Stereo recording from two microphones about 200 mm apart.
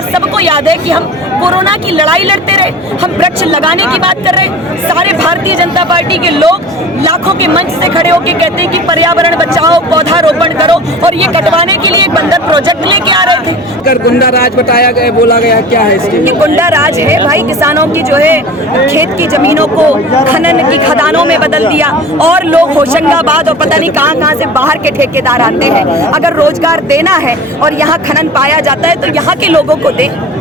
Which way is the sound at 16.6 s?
15° right (ahead or behind).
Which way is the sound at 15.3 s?
45° left (ahead or behind).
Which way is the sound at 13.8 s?
50° left (ahead or behind).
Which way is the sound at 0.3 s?
25° right (ahead or behind).